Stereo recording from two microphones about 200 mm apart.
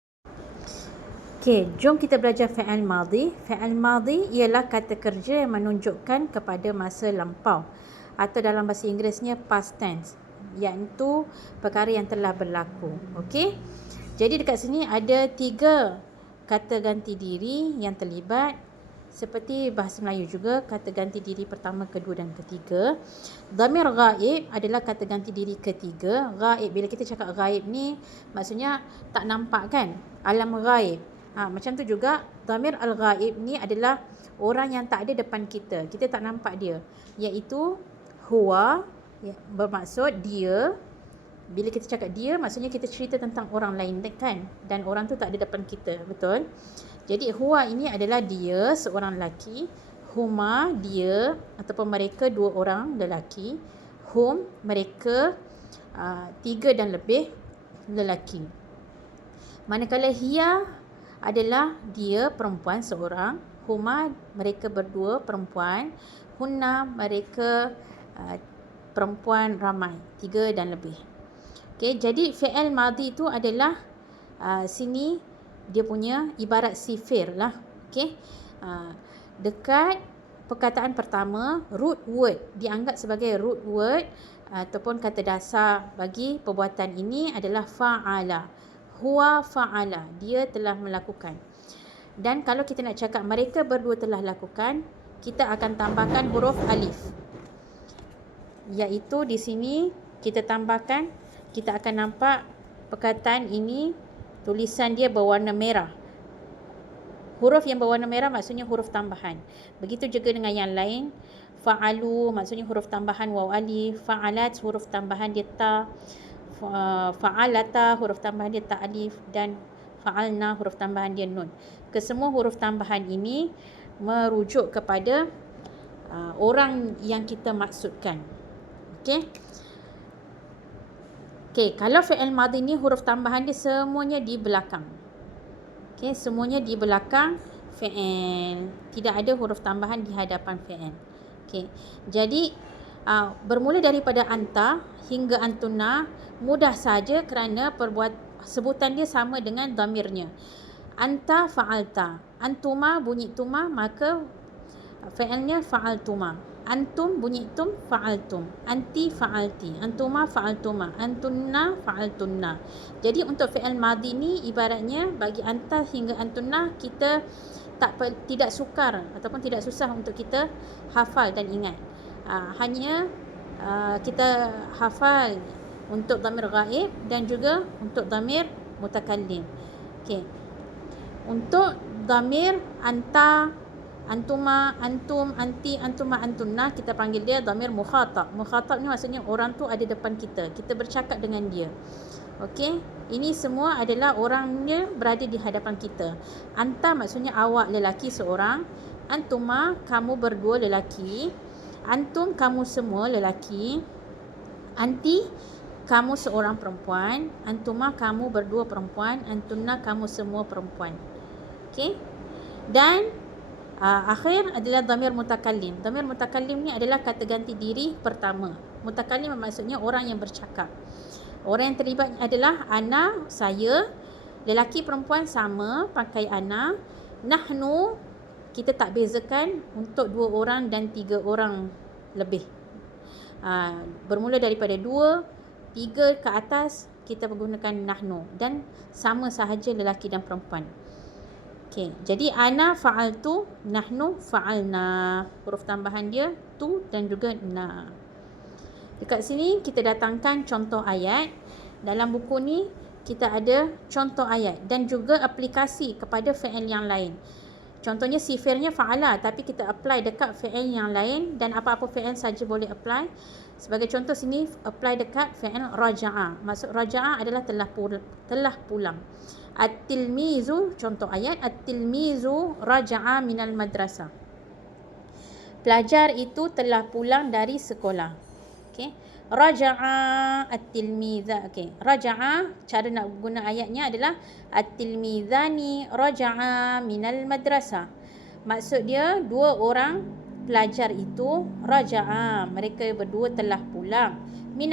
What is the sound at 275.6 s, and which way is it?
A woman's voice, 20° right (ahead or behind).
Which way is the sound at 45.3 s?
20° right (ahead or behind).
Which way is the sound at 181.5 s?
20° right (ahead or behind).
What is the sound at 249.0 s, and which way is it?
A woman's voice, 25° right (ahead or behind).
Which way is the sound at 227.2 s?
25° right (ahead or behind).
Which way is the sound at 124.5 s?
25° right (ahead or behind).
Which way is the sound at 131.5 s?
20° right (ahead or behind).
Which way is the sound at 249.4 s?
25° right (ahead or behind).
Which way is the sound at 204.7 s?
25° right (ahead or behind).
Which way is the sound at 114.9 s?
90° right.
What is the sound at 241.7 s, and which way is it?
A woman's voice, 25° right (ahead or behind).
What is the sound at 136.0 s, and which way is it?
A woman's voice, 25° right (ahead or behind).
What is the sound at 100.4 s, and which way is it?
A woman's voice, 65° right (ahead or behind).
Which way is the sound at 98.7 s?
20° right (ahead or behind).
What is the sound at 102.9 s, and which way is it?
A woman's voice, 20° right (ahead or behind).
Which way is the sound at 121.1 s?
25° right (ahead or behind).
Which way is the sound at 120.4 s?
90° right.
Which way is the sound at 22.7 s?
20° right (ahead or behind).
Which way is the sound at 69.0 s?
20° right (ahead or behind).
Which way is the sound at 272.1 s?
20° right (ahead or behind).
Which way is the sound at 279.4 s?
20° right (ahead or behind).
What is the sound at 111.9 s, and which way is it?
A woman's voice, 20° right (ahead or behind).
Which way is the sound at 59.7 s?
20° right (ahead or behind).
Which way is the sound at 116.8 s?
25° right (ahead or behind).